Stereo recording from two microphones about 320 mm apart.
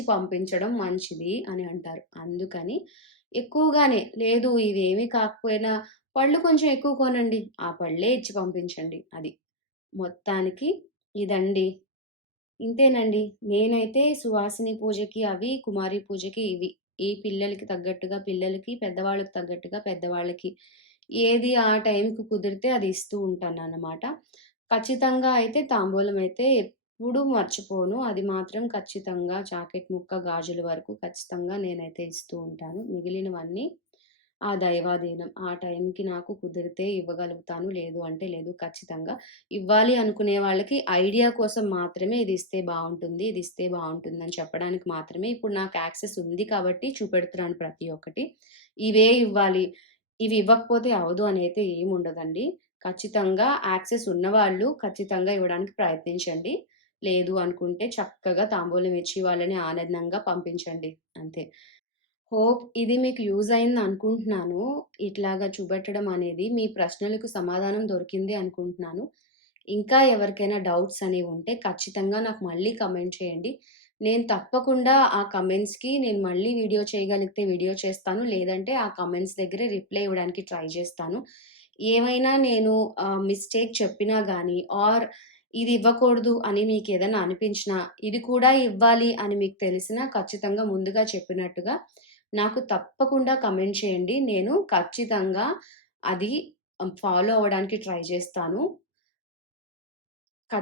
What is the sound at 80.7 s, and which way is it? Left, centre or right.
Speech, centre.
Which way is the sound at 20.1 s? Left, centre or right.
Centre.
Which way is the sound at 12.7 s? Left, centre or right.
Centre.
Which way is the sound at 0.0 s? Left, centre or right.
Centre.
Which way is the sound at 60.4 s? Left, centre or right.
Centre.